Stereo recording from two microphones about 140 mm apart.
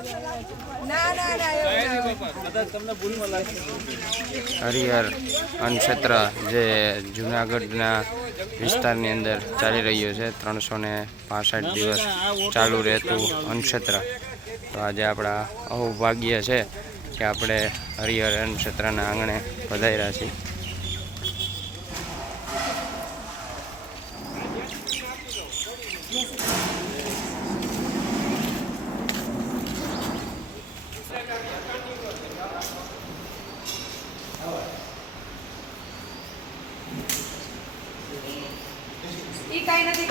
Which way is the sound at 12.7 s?
15° left (ahead or behind).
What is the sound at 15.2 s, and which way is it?
Speech, centre (ahead or behind).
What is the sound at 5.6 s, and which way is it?
Speech, 10° left (ahead or behind).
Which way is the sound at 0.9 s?
25° left (ahead or behind).